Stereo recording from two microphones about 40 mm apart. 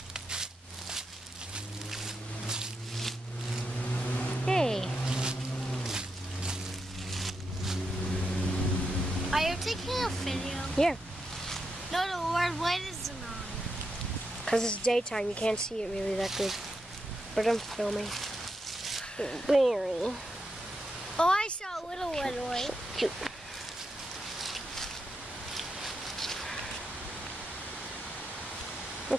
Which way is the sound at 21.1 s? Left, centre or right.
Left.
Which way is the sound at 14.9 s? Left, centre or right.
Centre.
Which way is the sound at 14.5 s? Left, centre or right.
Left.